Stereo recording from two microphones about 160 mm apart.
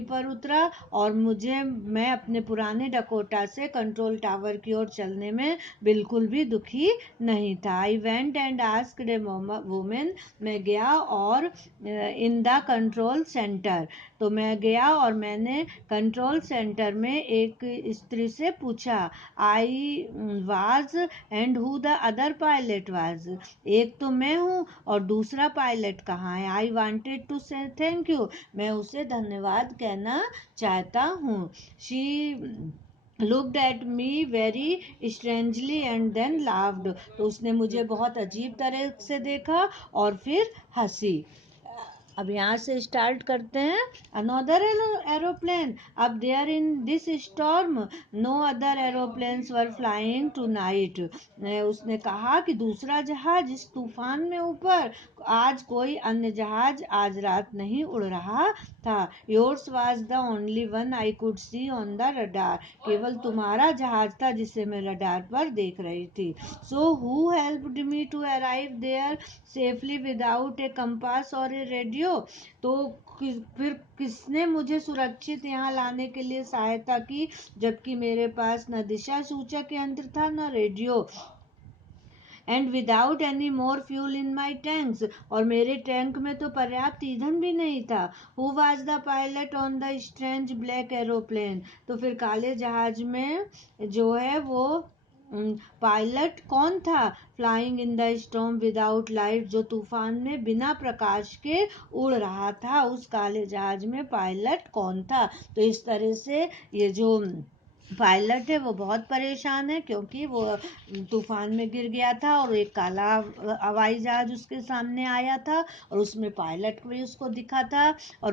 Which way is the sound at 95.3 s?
50° right (ahead or behind).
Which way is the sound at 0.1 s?
50° right (ahead or behind).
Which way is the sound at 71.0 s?
50° right (ahead or behind).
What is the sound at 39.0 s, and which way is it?
A woman's voice, 50° right (ahead or behind).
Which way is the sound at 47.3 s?
45° right (ahead or behind).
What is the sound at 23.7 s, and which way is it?
A woman's voice, 50° right (ahead or behind).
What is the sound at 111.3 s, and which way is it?
A woman's voice, 50° right (ahead or behind).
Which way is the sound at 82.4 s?
45° right (ahead or behind).